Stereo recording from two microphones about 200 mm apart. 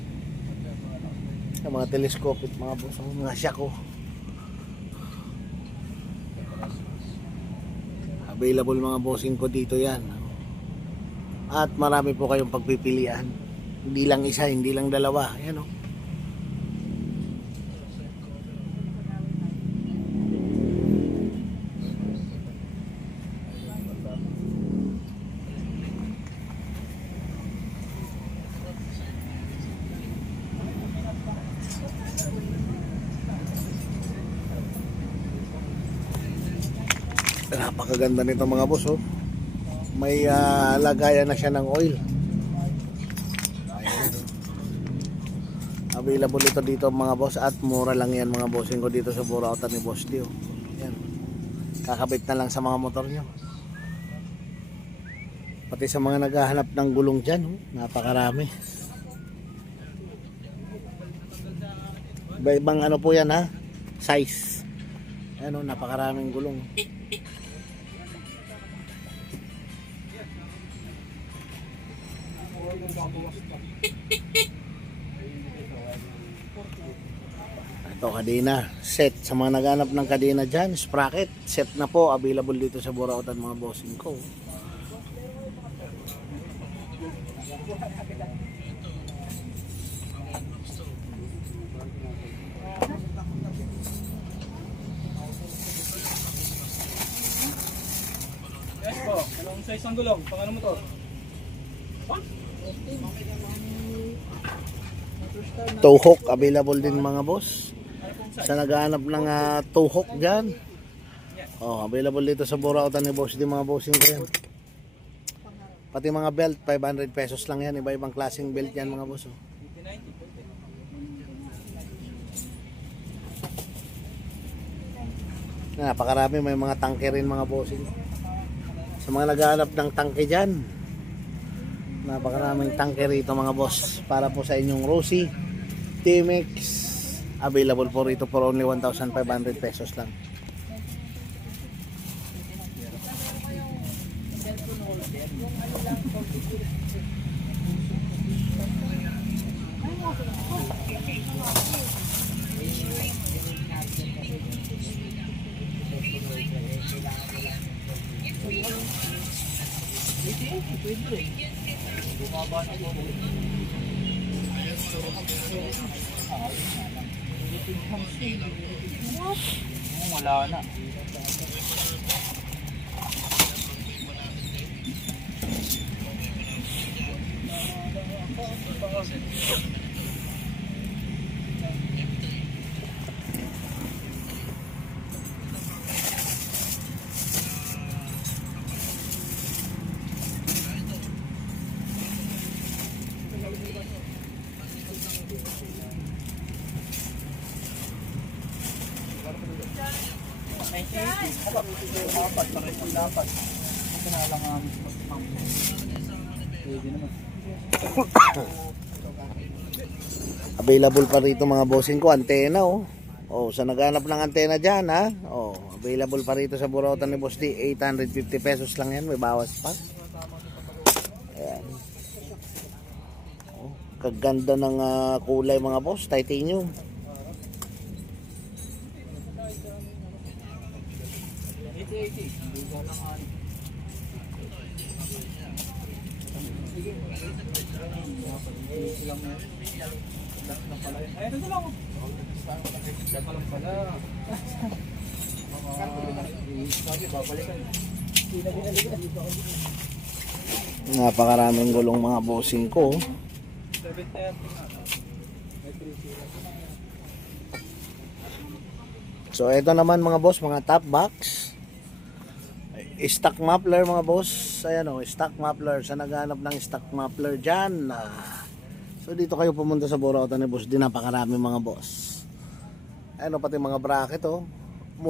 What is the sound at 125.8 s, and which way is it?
A man's voice, centre (ahead or behind).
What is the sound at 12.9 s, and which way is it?
A man's voice, 15° left (ahead or behind).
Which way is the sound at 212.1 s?
Centre (ahead or behind).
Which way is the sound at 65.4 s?
Centre (ahead or behind).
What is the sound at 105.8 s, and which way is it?
Speech, 5° left (ahead or behind).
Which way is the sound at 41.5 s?
Centre (ahead or behind).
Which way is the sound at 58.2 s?
25° left (ahead or behind).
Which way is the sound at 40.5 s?
Centre (ahead or behind).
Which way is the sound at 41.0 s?
15° left (ahead or behind).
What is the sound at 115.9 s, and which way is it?
A man's voice, centre (ahead or behind).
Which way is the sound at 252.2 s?
5° left (ahead or behind).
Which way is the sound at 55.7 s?
10° left (ahead or behind).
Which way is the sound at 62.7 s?
30° left (ahead or behind).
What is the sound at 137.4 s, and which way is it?
Speech, 10° right (ahead or behind).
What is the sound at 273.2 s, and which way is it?
Speech, 5° left (ahead or behind).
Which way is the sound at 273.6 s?
15° left (ahead or behind).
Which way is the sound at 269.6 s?
30° left (ahead or behind).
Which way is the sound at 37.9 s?
10° left (ahead or behind).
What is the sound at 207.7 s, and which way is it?
Speech, 5° left (ahead or behind).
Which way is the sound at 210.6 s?
15° left (ahead or behind).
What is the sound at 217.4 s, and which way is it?
Speech, 15° left (ahead or behind).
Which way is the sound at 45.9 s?
Centre (ahead or behind).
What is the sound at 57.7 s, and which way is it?
Speech, 40° left (ahead or behind).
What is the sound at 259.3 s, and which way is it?
A man's voice, 25° left (ahead or behind).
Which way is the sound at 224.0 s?
Centre (ahead or behind).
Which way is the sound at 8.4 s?
5° right (ahead or behind).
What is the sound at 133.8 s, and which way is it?
Speech, 20° right (ahead or behind).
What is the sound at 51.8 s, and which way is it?
Speech, 10° left (ahead or behind).